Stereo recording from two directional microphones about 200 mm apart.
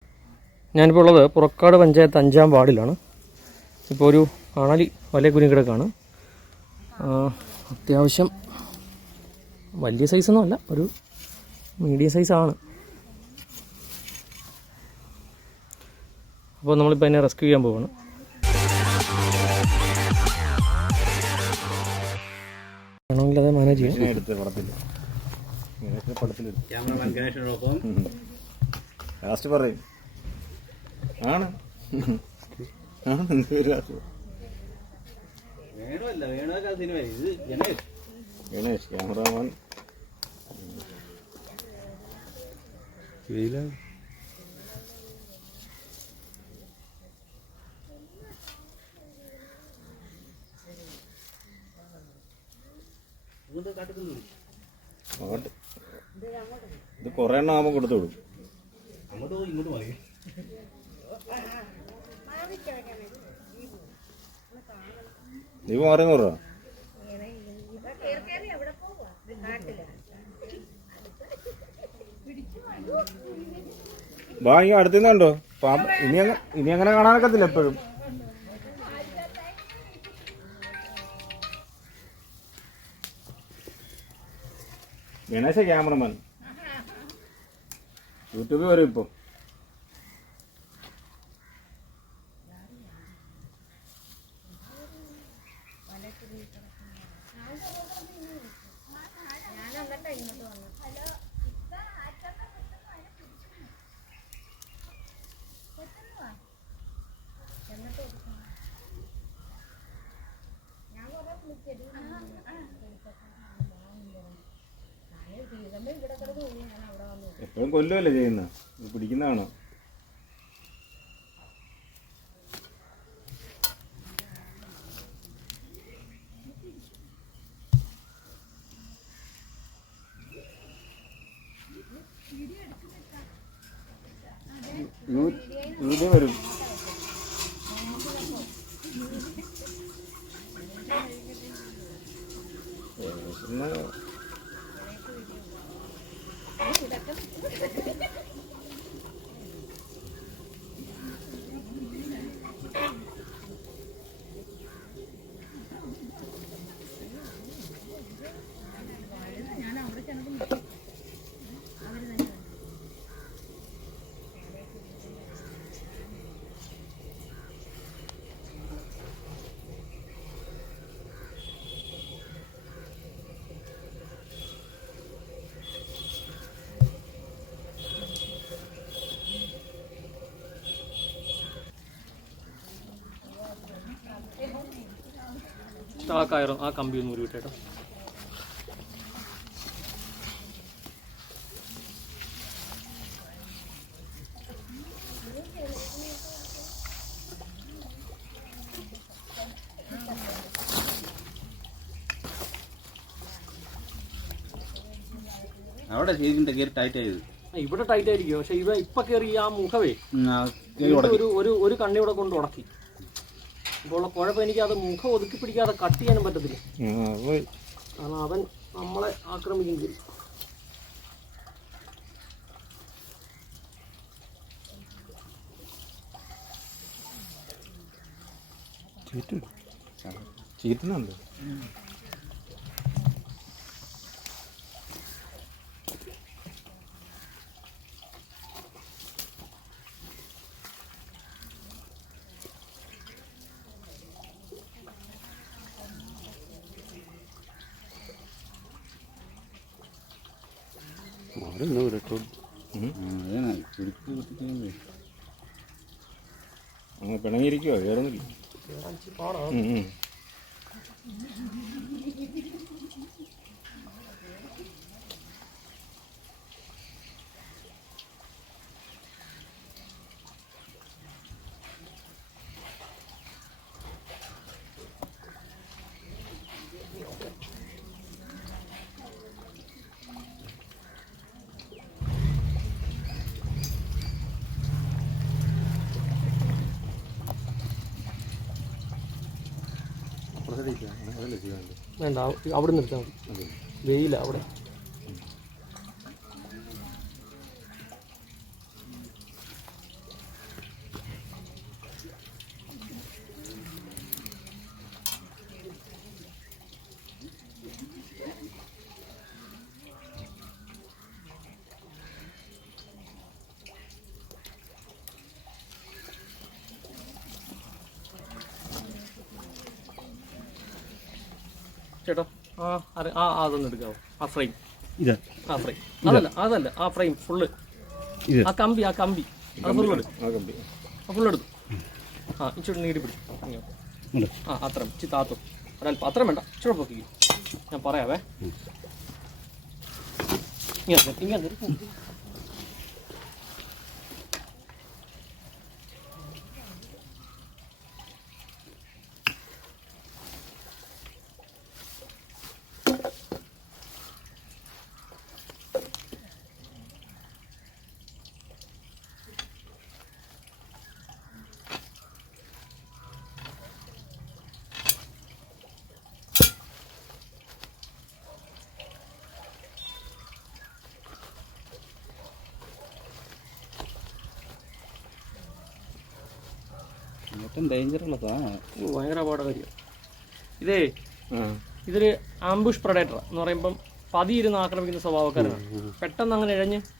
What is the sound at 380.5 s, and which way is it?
Speech, centre (ahead or behind).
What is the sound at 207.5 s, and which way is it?
Speech, 10° left (ahead or behind).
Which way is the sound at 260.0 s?
15° left (ahead or behind).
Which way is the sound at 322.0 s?
5° left (ahead or behind).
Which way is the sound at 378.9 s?
Centre (ahead or behind).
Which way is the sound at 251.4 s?
5° left (ahead or behind).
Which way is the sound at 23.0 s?
30° right (ahead or behind).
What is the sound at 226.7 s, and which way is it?
Water, 10° left (ahead or behind).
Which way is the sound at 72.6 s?
45° left (ahead or behind).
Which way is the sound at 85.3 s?
40° left (ahead or behind).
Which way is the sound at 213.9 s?
10° left (ahead or behind).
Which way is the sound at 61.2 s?
40° left (ahead or behind).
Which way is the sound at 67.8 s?
45° left (ahead or behind).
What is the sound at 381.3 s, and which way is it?
Speech, 25° right (ahead or behind).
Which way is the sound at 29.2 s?
20° right (ahead or behind).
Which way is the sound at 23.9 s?
30° right (ahead or behind).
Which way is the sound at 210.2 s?
25° left (ahead or behind).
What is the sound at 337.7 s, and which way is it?
Speech, 5° left (ahead or behind).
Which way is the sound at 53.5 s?
45° left (ahead or behind).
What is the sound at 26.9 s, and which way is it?
Speech, 50° left (ahead or behind).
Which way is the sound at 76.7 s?
Centre (ahead or behind).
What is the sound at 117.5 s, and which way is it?
Speech, 45° left (ahead or behind).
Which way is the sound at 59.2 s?
45° left (ahead or behind).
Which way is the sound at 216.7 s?
40° right (ahead or behind).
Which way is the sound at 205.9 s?
25° left (ahead or behind).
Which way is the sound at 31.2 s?
25° right (ahead or behind).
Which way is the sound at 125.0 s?
20° left (ahead or behind).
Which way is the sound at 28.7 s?
20° left (ahead or behind).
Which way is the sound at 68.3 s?
45° left (ahead or behind).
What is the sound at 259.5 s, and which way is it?
Speech, 35° left (ahead or behind).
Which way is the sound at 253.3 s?
25° left (ahead or behind).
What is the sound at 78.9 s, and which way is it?
Music, 50° left (ahead or behind).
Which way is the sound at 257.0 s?
35° left (ahead or behind).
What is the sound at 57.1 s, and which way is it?
Speech, 35° right (ahead or behind).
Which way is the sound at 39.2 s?
5° left (ahead or behind).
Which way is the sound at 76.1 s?
15° right (ahead or behind).